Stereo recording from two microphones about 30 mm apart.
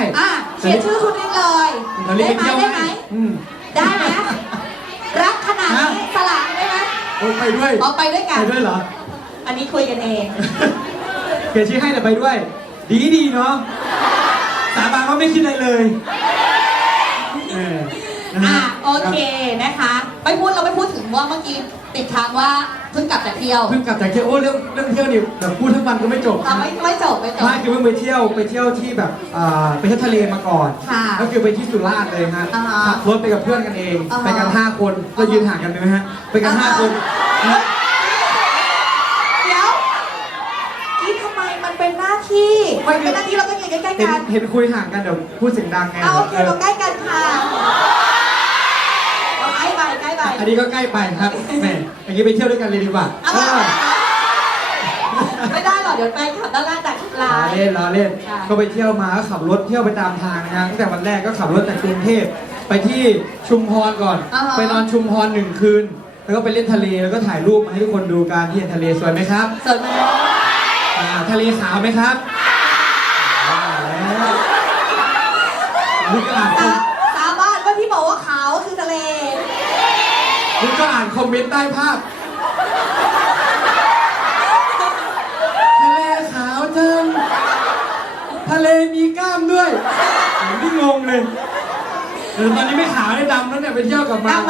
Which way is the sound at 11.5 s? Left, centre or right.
Right.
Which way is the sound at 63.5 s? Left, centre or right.
Right.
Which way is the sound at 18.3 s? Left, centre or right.
Right.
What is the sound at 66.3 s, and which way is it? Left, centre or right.
A man's voice, right.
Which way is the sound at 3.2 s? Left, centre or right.
Right.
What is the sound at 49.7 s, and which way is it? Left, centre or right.
A man's voice, right.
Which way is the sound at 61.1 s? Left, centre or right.
Right.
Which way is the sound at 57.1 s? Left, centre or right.
Right.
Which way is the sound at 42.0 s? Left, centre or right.
Right.